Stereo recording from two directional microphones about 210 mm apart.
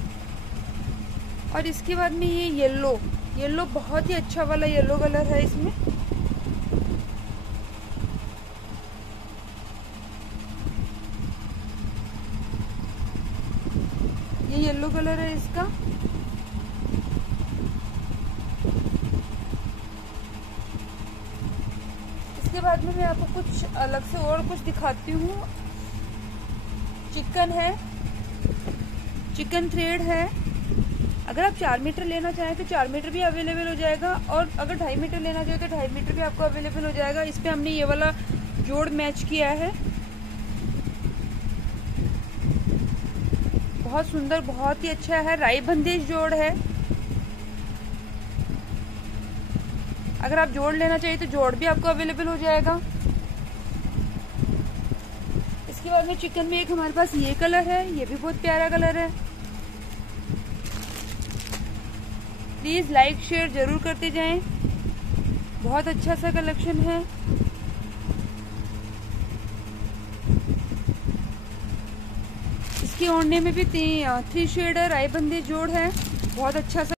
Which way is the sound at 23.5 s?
15° left (ahead or behind).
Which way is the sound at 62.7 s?
5° right (ahead or behind).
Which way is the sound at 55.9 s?
30° left (ahead or behind).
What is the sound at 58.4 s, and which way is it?
Speech, centre (ahead or behind).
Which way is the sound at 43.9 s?
5° right (ahead or behind).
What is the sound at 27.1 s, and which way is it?
Speech, 15° left (ahead or behind).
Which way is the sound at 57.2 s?
Centre (ahead or behind).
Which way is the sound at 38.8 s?
Centre (ahead or behind).